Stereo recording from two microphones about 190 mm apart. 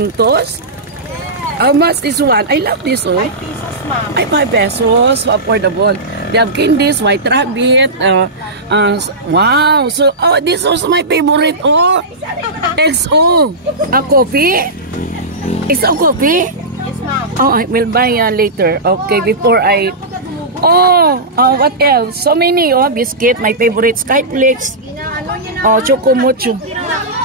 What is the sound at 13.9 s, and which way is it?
A woman's voice, 50° right (ahead or behind).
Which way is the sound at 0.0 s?
60° right (ahead or behind).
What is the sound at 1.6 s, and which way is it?
Speech, 60° right (ahead or behind).